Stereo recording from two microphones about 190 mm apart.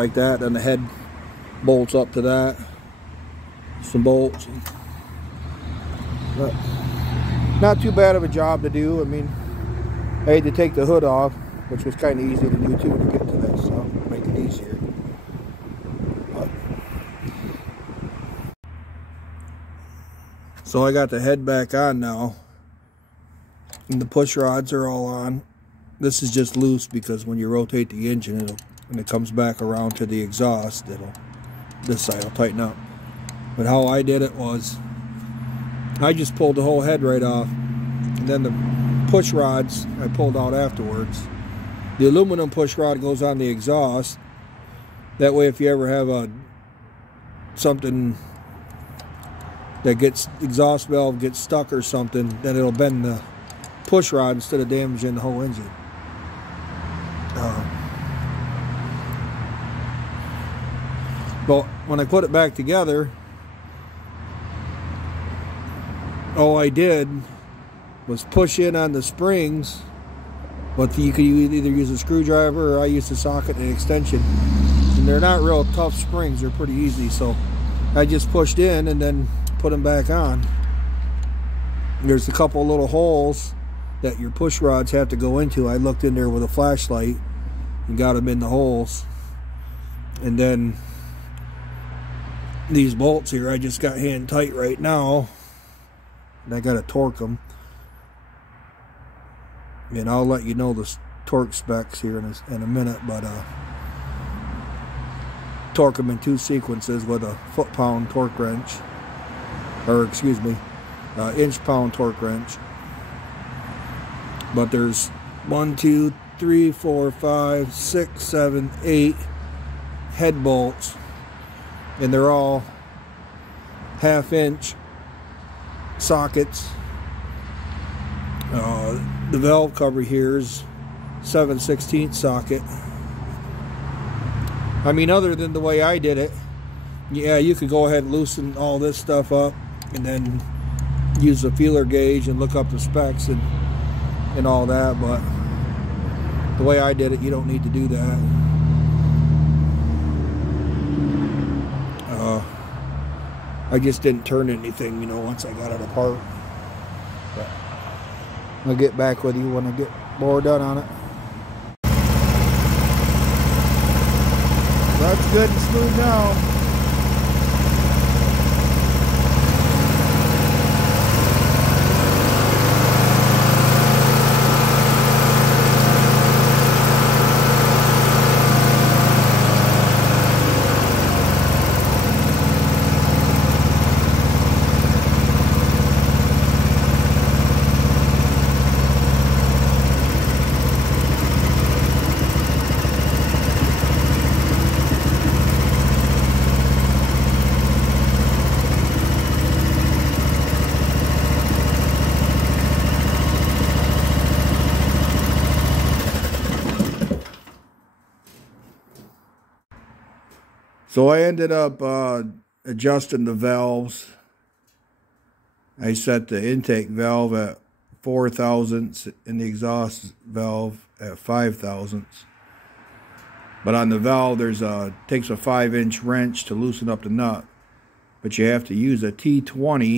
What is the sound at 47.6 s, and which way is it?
Speech, 30° left (ahead or behind).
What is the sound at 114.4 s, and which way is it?
Speech, 30° left (ahead or behind).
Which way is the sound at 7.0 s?
65° left (ahead or behind).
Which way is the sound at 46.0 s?
30° left (ahead or behind).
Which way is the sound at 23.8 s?
20° left (ahead or behind).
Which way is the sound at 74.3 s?
Centre (ahead or behind).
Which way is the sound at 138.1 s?
30° left (ahead or behind).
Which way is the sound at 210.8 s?
10° right (ahead or behind).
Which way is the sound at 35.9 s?
30° left (ahead or behind).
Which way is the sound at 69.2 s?
30° left (ahead or behind).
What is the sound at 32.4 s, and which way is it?
Speech, 30° left (ahead or behind).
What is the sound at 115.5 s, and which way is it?
Speech, 30° left (ahead or behind).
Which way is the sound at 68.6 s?
30° left (ahead or behind).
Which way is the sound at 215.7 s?
10° right (ahead or behind).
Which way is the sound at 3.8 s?
35° left (ahead or behind).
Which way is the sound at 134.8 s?
30° left (ahead or behind).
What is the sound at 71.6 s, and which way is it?
Speech, 30° left (ahead or behind).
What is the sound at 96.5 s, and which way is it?
Speech, 25° left (ahead or behind).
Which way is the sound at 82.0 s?
25° left (ahead or behind).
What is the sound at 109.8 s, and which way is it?
Speech, 25° left (ahead or behind).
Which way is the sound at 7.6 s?
Centre (ahead or behind).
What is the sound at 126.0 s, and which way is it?
Speech, 25° left (ahead or behind).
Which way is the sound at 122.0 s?
30° left (ahead or behind).